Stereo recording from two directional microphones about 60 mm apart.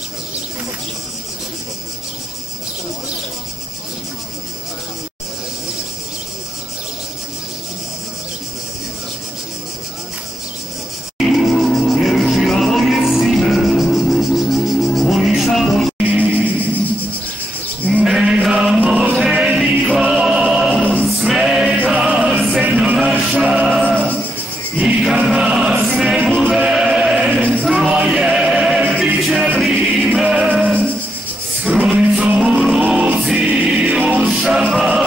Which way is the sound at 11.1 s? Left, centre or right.
Centre.